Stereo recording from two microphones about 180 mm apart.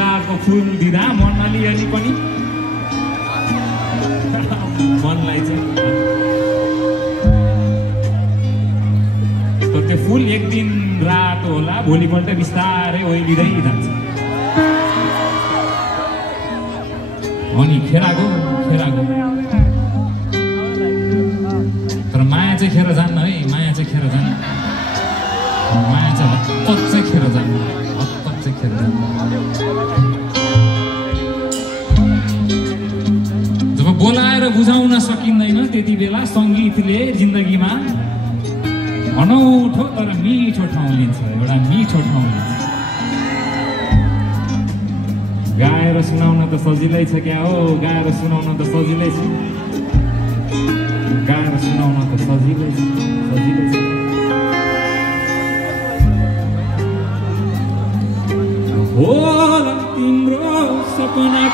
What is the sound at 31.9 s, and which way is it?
Music, 25° left (ahead or behind).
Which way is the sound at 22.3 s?
25° left (ahead or behind).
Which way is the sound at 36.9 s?
30° left (ahead or behind).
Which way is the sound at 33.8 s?
25° left (ahead or behind).